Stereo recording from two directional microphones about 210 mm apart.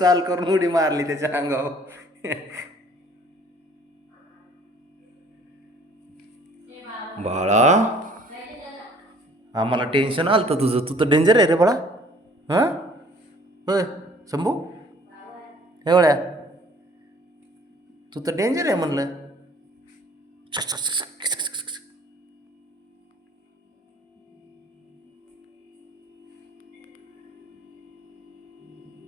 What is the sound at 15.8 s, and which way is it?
Speech, 20° right (ahead or behind).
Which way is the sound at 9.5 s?
20° right (ahead or behind).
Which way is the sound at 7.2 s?
35° right (ahead or behind).